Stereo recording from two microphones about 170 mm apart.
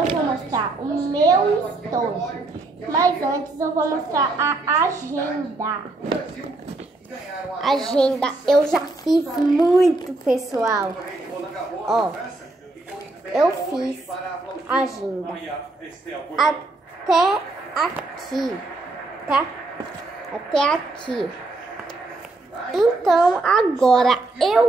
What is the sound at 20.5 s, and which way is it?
A child's voice, 5° left (ahead or behind).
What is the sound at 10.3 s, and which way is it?
A woman's voice, 20° right (ahead or behind).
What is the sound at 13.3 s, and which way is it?
A woman's voice, centre (ahead or behind).